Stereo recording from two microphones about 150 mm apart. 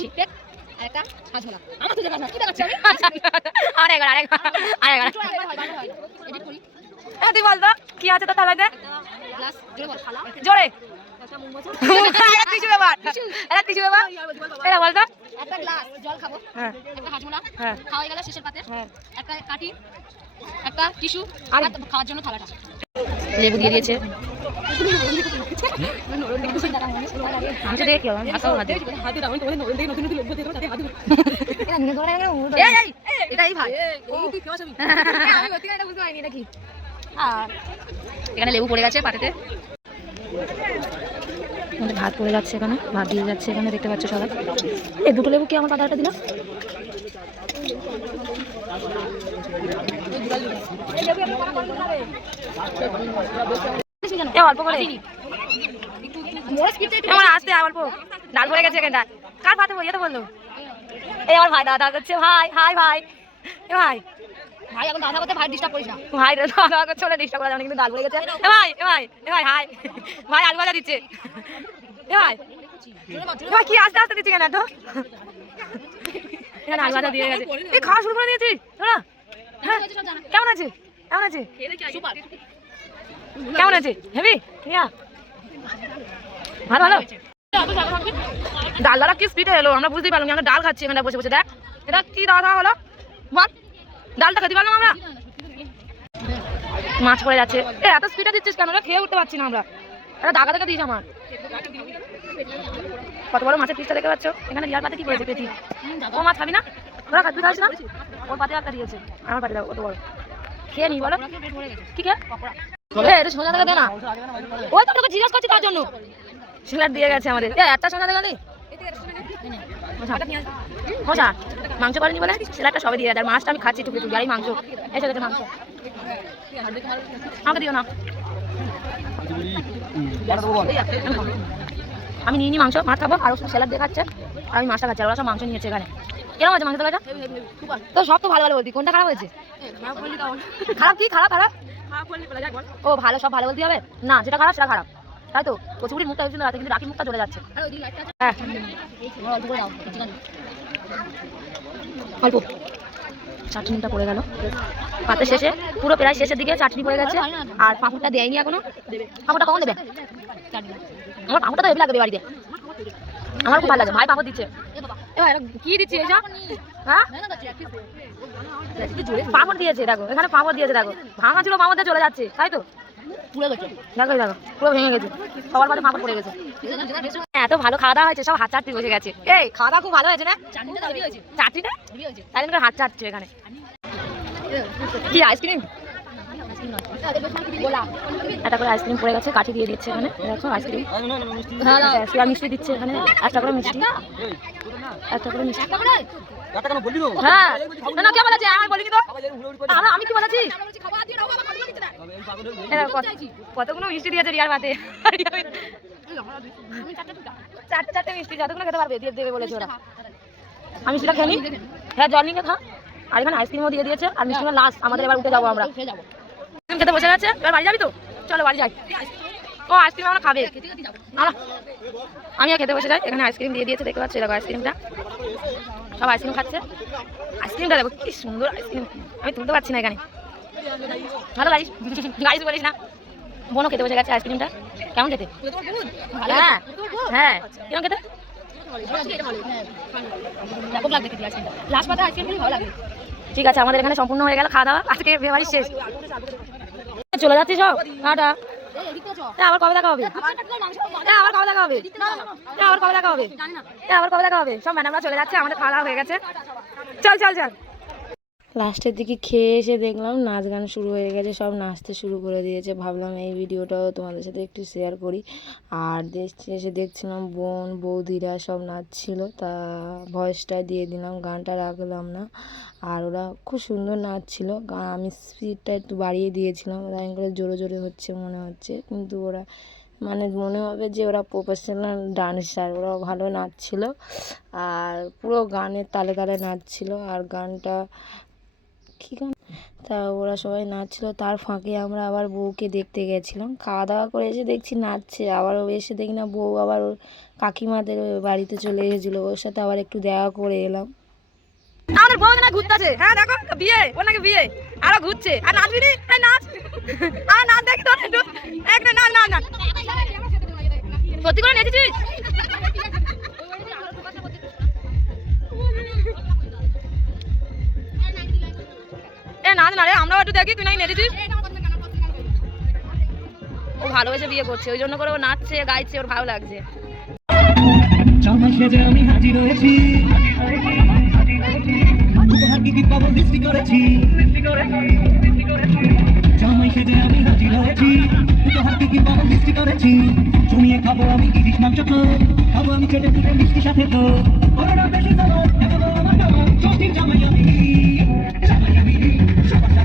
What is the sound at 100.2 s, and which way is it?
Speech, 30° right (ahead or behind).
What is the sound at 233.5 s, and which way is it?
Speech, 5° left (ahead or behind).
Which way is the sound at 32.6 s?
10° right (ahead or behind).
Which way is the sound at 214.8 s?
25° right (ahead or behind).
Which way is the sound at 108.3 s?
5° right (ahead or behind).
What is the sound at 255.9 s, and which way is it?
Speech, centre (ahead or behind).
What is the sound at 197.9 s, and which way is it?
Speech, centre (ahead or behind).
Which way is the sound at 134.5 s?
15° right (ahead or behind).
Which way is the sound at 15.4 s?
20° right (ahead or behind).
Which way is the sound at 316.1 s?
75° right (ahead or behind).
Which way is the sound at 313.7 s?
10° right (ahead or behind).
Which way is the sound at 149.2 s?
35° left (ahead or behind).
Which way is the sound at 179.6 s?
30° right (ahead or behind).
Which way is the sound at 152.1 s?
75° right (ahead or behind).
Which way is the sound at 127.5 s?
Centre (ahead or behind).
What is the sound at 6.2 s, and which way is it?
Chatter, 90° right.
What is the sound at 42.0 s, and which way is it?
Speech, 5° right (ahead or behind).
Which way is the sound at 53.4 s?
15° right (ahead or behind).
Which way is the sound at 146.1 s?
15° right (ahead or behind).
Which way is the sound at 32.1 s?
90° left.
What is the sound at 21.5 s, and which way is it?
Speech, 15° right (ahead or behind).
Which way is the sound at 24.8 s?
30° right (ahead or behind).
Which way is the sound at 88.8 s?
20° right (ahead or behind).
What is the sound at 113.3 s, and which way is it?
Speech, 35° right (ahead or behind).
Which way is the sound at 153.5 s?
10° right (ahead or behind).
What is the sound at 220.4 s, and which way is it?
Speech, 85° left.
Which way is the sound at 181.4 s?
15° left (ahead or behind).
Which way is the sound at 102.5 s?
35° left (ahead or behind).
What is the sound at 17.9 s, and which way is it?
A woman's voice, 5° right (ahead or behind).